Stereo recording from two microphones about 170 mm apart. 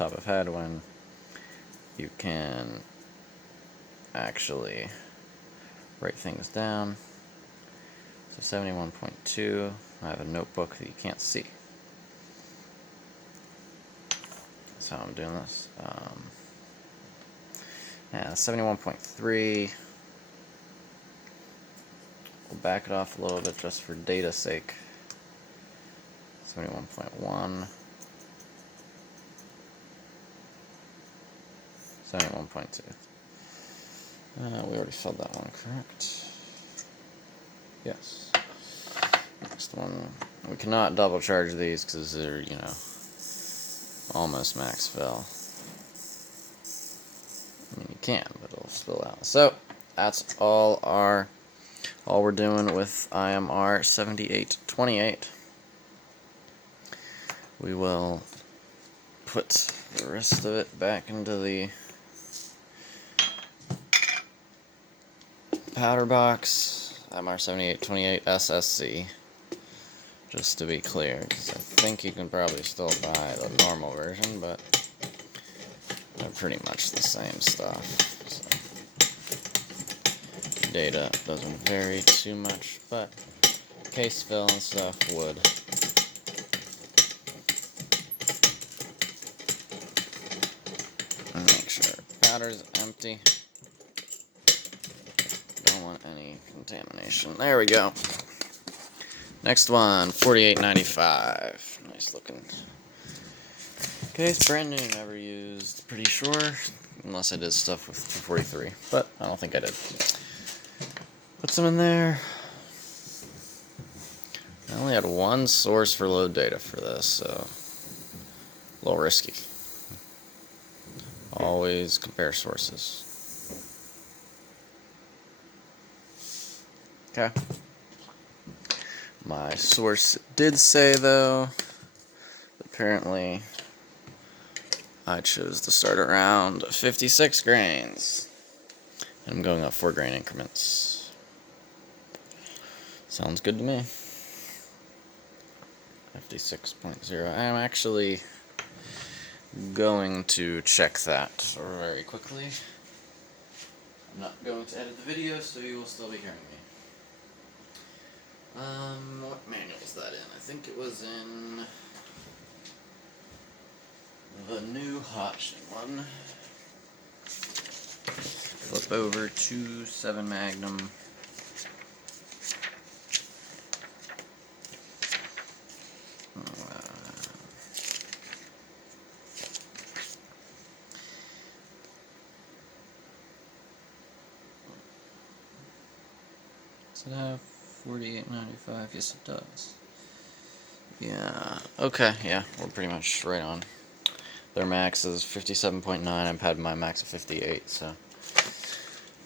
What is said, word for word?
top of Hadwin, you can actually write things down. So seventy-one point two, I have a notebook that you can't see. That's how I'm doing this. Um, yeah, seventy-one point three. We'll back it off a little bit just for data's sake. seventy-one point one. seventy-one point two. Uh, we already filled that one, correct? Yes. Next one. We cannot double charge these because they're, you know, almost max fill. I mean, you can, but it'll spill out. So, that's all our, all we're doing with I M R seventy-eight twenty-eight. We will put the rest of it back into the powder box. I M R seventy-eight twenty-eight S S C. Just to be clear, because I think you can probably still buy the normal version, but they're pretty much the same stuff. So data doesn't vary too much, but case fill and stuff would. And make sure powder's empty. Don't want any contamination. There we go. Next one, forty-eight ninety-five. Nice looking case, brand new, never used, pretty sure. Unless I did stuff with two forty-three, but I don't think I did. Put some in there. I only had one source for load data for this, so a little risky. Always compare sources. Okay. My source did say, though, apparently I chose to start around fifty-six grains. I'm going up four grain increments. Sounds good to me. fifty-six point zero. I'm actually going to check that very quickly. I'm not going to edit the video, so you will still be hearing me. Um, what manual was that in? I think it was in the new Hodgson one. Flip over to seven Magnum. Uh, does it have forty-eight ninety-five? Yes, it does. Yeah. Okay. Yeah, we're pretty much right on. Their max is fifty-seven point nine. I've had my max of fifty-eight, so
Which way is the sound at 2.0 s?
10° left (ahead or behind).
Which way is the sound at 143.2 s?
45° left (ahead or behind).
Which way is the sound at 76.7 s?
25° left (ahead or behind).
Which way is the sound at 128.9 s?
20° left (ahead or behind).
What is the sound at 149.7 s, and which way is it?
Speech, 10° right (ahead or behind).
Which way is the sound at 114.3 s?
25° left (ahead or behind).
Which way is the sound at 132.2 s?
15° left (ahead or behind).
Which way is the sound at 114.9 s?
30° left (ahead or behind).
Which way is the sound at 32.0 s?
15° left (ahead or behind).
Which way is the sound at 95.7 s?
30° left (ahead or behind).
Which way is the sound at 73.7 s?
45° left (ahead or behind).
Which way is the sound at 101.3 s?
10° left (ahead or behind).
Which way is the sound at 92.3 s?
30° left (ahead or behind).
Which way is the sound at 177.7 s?
60° right (ahead or behind).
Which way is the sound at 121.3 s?
30° left (ahead or behind).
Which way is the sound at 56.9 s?
20° left (ahead or behind).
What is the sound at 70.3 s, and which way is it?
Cutlery, 20° left (ahead or behind).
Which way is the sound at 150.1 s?
5° left (ahead or behind).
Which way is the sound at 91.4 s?
25° left (ahead or behind).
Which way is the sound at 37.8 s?
25° left (ahead or behind).